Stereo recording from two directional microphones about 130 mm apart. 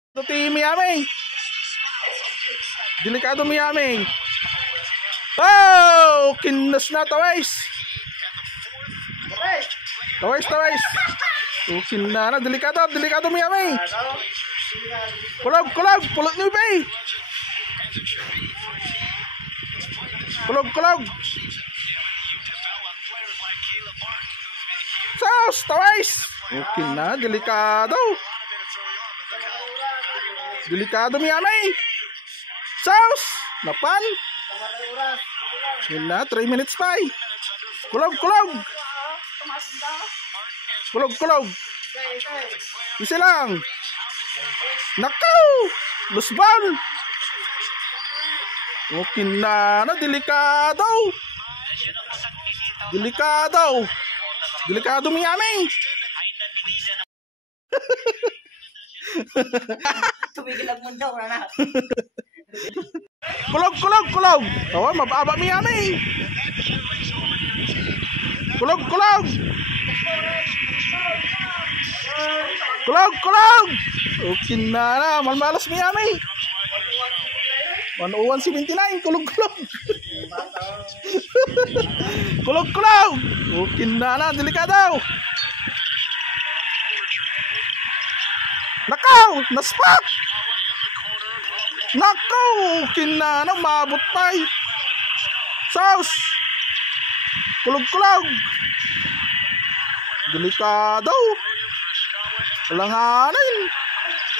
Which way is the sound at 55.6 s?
35° right (ahead or behind).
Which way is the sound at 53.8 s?
25° right (ahead or behind).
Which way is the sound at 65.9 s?
60° right (ahead or behind).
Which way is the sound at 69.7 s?
60° right (ahead or behind).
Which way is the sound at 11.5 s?
40° right (ahead or behind).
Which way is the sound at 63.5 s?
Centre (ahead or behind).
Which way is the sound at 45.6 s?
30° right (ahead or behind).